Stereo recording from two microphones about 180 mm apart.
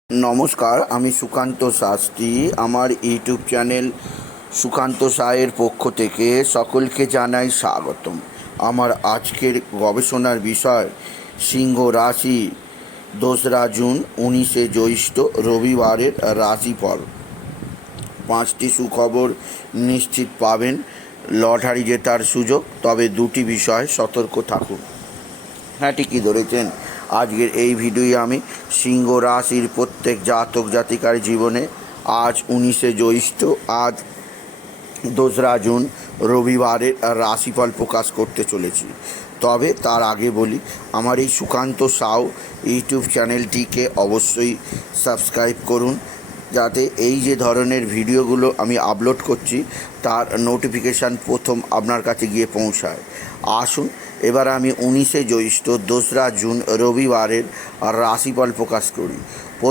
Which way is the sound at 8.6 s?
20° left (ahead or behind).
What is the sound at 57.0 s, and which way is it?
Speech, 5° left (ahead or behind).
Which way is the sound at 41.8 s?
Centre (ahead or behind).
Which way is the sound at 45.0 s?
30° left (ahead or behind).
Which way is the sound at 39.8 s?
30° left (ahead or behind).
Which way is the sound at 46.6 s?
25° left (ahead or behind).